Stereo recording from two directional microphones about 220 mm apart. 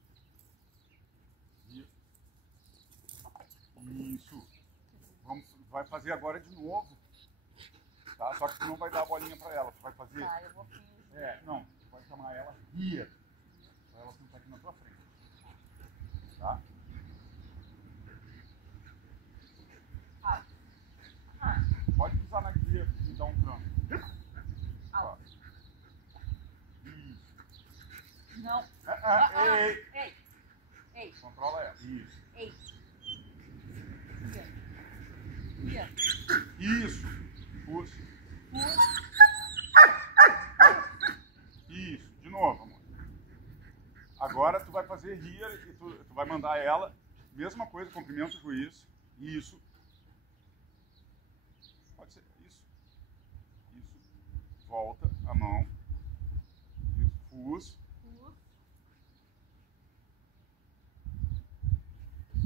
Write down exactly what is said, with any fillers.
Isso. Vamos, vai fazer agora de novo. Tá? Só que tu não vai dar a bolinha pra ela. Tu vai fazer... Tá, eu vou fingir. É, não. Tu vai chamar ela here. Pra ela sentar aqui na tua frente. Tá? Ah. Ah. Pode pisar na guia e dar um tranco. Ah. Isso. Não. Ah, ah, ah, ei. Ei. Ei. Controla ela. Isso. Ei. Here. Isso. Puxa. Puxa. Isso. De novo, amor. Agora tu vai fazer here e tu, tu vai mandar ela. Mesma coisa, cumprimento o juiz. Isso. Pode ser. Isso. Isso. Volta a mão. Isso. Fus.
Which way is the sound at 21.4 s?
30° right (ahead or behind).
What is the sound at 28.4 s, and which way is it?
Speech, 30° right (ahead or behind).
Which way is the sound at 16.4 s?
30° right (ahead or behind).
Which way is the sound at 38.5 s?
40° right (ahead or behind).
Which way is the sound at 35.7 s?
40° right (ahead or behind).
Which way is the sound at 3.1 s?
20° right (ahead or behind).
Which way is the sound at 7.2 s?
25° right (ahead or behind).